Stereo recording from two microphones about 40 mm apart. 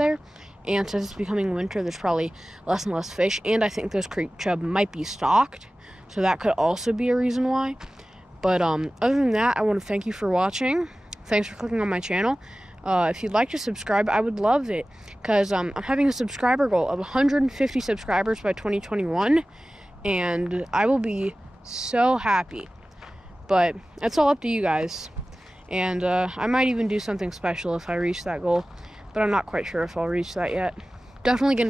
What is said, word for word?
there. And since it's becoming winter, there's probably less and less fish. And I think those creek chub might be stocked. So that could also be a reason why. But um, other than that, I want to thank you for watching. Thanks for clicking on my channel. Uh, if you'd like to subscribe, I would love it. Because um, I'm having a subscriber goal of one hundred fifty subscribers by twenty twenty-one. And I will be so happy. But that's all up to you guys. And uh, I might even do something special if I reach that goal. But I'm not quite sure if I'll reach that yet. Definitely going to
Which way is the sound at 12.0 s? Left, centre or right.
Centre.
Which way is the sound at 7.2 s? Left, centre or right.
Centre.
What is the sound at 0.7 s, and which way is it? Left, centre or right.
Speech, centre.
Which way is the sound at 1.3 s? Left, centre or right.
Right.